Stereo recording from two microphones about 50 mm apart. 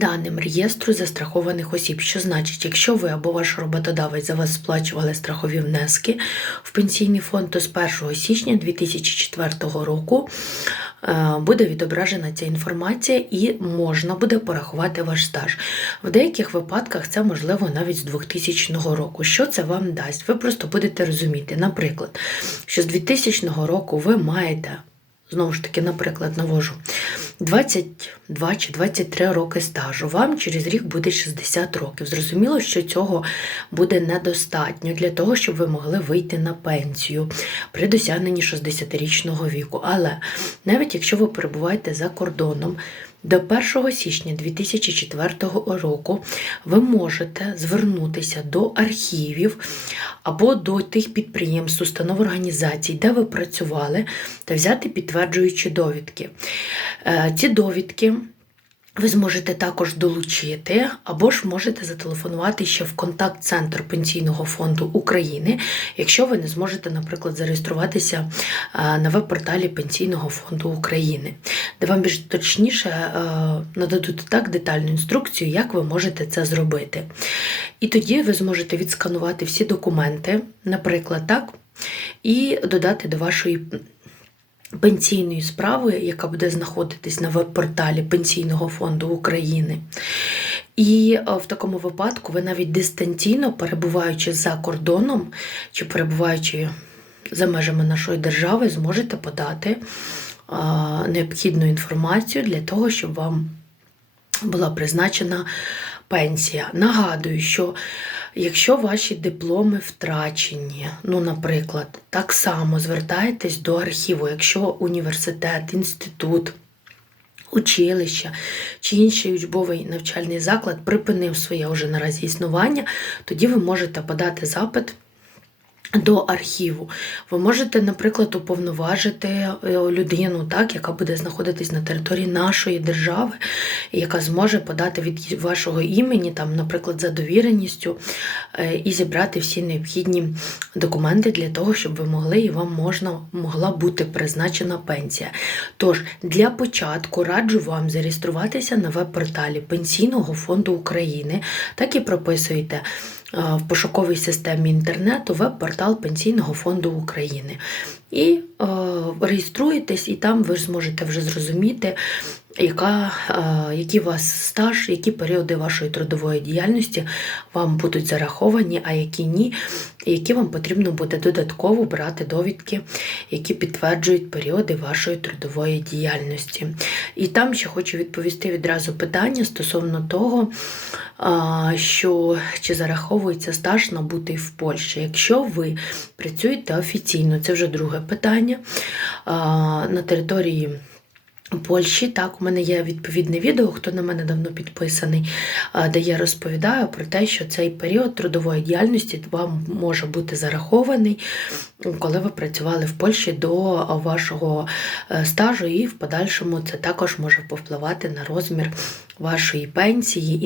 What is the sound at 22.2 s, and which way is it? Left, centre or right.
Speech, right.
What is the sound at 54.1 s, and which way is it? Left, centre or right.
Speech, right.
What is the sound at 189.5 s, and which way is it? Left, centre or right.
Speech, centre.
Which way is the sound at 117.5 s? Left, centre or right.
Right.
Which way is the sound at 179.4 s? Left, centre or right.
Right.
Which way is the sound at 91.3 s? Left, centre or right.
Right.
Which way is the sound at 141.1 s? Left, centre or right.
Right.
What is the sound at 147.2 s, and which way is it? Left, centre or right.
Speech, right.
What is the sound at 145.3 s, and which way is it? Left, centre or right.
Speech, right.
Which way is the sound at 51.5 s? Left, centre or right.
Right.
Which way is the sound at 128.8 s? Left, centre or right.
Right.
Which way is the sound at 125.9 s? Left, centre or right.
Right.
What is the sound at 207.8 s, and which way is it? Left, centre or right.
Speech, centre.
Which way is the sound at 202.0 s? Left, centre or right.
Right.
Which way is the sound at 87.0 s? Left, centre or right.
Right.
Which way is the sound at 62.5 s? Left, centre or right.
Right.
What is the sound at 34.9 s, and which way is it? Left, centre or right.
Speech, right.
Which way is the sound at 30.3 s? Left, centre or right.
Right.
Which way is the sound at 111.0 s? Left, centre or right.
Right.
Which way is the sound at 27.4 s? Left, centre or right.
Right.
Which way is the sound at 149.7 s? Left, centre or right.
Right.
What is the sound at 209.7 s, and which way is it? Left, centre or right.
Speech, centre.